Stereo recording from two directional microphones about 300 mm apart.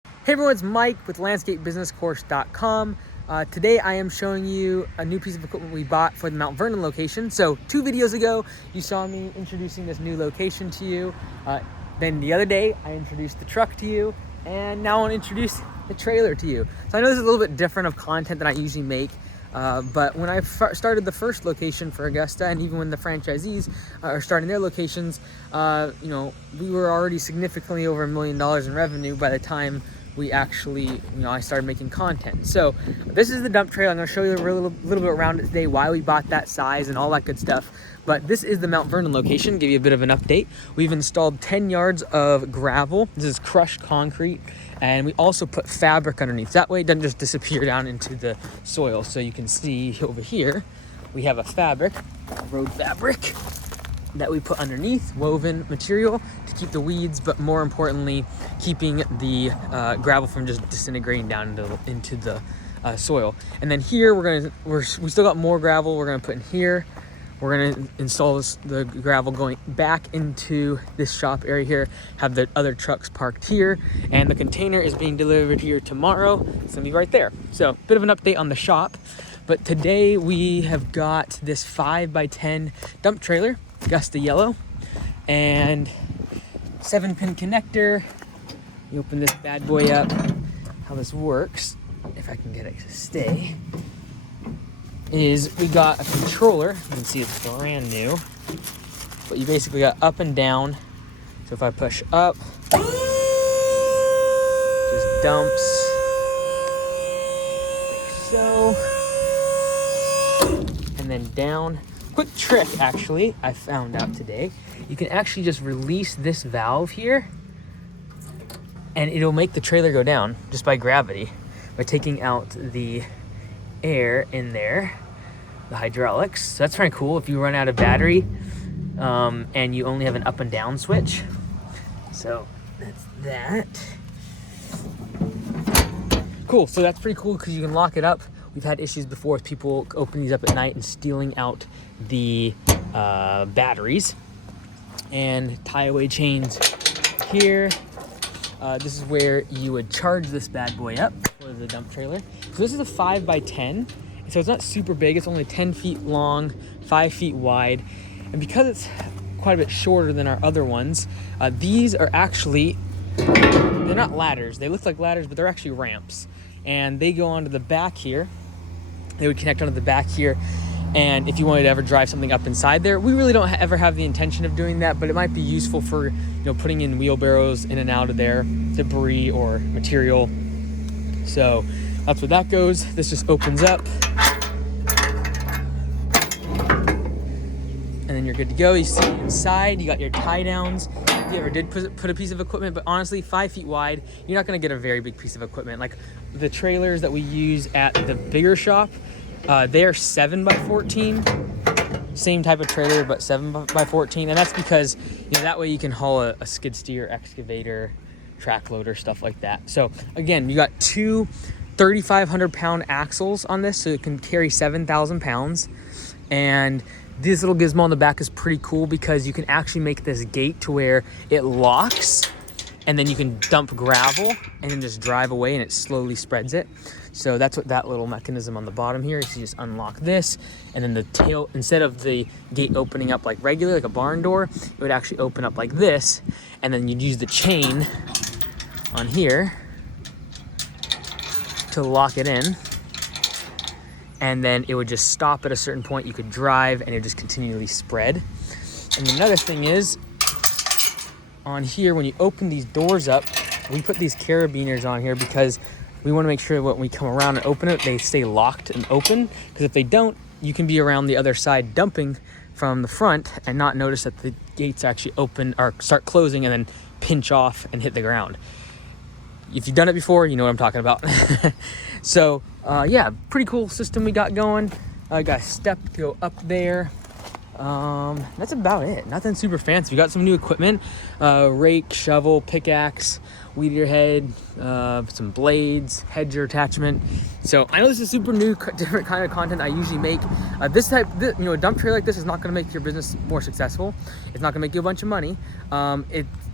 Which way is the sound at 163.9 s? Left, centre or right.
Centre.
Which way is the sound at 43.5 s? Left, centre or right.
Left.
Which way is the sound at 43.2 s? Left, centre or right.
Left.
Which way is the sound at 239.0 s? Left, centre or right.
Centre.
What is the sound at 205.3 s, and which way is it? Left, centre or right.
Speech, centre.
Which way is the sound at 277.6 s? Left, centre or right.
Centre.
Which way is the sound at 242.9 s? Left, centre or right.
Centre.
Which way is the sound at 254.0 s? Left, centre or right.
Centre.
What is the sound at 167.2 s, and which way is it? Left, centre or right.
Speech, left.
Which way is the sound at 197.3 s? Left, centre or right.
Left.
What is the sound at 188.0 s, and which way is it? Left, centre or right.
Speech, centre.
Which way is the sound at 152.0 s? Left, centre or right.
Centre.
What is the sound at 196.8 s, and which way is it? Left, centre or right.
Speech, left.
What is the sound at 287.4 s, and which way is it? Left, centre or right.
Speech, left.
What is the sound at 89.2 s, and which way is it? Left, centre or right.
Speech, centre.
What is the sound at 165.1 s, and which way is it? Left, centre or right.
Speech, left.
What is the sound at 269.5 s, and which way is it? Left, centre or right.
Speech, centre.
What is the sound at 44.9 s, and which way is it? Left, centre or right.
Speech, left.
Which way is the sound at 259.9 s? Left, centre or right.
Left.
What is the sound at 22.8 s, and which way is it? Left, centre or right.
Speech, centre.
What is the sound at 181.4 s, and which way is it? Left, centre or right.
Speech, left.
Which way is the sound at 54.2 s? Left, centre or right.
Centre.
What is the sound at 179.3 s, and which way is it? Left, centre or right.
Speech, left.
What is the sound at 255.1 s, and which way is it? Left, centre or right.
Speech, left.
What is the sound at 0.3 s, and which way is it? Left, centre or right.
Speech, centre.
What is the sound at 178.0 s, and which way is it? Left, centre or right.
Speech, left.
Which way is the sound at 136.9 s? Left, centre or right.
Centre.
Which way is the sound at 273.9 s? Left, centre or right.
Centre.